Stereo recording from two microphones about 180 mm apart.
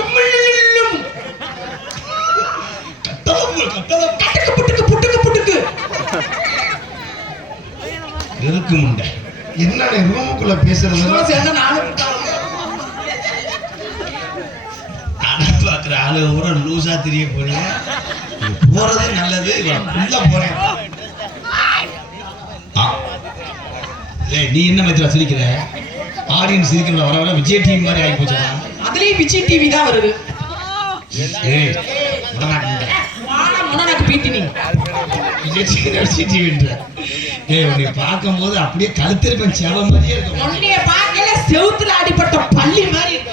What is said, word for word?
எதுக்கு முண்டை என்ன ரூமுக்குள்ள பேசுறது பாக்குற ஆளு கூட லூசா தெரிய போறீங்க. போறது நல்லது. உள்ள போறேன். நீ என்ன மைத்ரா சிரிக்கிற? ஆடியன்ஸ் சிரிக்கிற வர வர விஜய் டிவி மாதிரி ஆகி போச்சா? அதுலயும் விஜய் டிவி தான் வருது. ஏய் மனநாக்கு பீட்டி நீ விஜய் டிவின்ற. ஏய் உன்னை பார்க்கும்போது அப்படியே கழுத்திருப்பேன் செவ மாதிரியே இருக்கும். உன்னைய பார்க்கல செவுத்துல அடிப்பட்ட பள்ளி மாதிரி.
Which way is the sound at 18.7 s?
20° left (ahead or behind).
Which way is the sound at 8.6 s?
20° left (ahead or behind).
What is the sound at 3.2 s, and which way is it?
Music, 20° left (ahead or behind).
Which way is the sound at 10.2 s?
20° left (ahead or behind).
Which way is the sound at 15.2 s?
20° left (ahead or behind).